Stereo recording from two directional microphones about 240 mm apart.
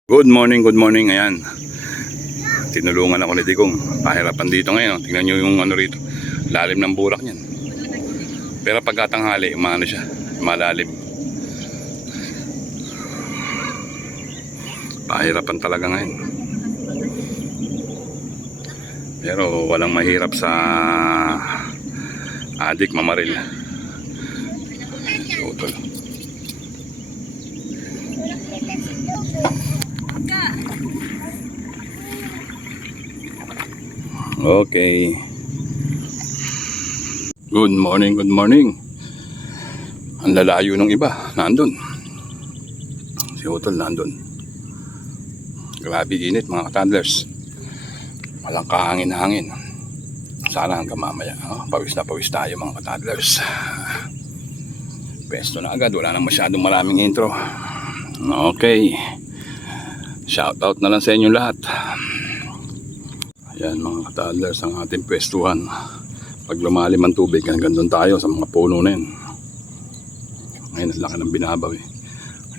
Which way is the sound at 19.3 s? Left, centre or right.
Centre.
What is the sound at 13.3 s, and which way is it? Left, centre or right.
Wild animals, centre.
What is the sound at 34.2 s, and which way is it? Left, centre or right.
Mechanisms, centre.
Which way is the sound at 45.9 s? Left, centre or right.
Centre.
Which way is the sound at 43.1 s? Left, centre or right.
Centre.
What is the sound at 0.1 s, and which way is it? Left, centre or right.
Speech, centre.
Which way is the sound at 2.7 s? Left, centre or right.
Centre.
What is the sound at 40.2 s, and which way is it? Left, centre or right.
Speech, centre.